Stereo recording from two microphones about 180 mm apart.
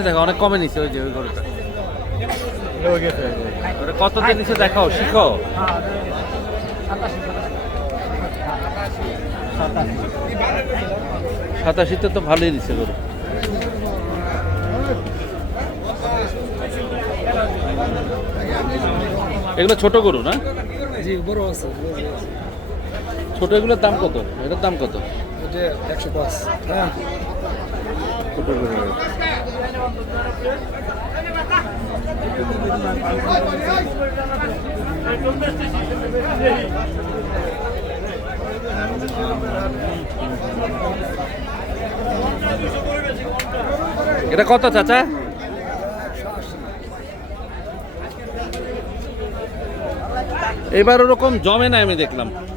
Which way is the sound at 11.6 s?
Centre (ahead or behind).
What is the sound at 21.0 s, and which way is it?
Speech, 90° left.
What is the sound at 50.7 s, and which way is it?
A man's voice, 15° left (ahead or behind).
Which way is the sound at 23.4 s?
30° left (ahead or behind).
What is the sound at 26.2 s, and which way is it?
Speech, 55° left (ahead or behind).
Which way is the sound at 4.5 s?
10° left (ahead or behind).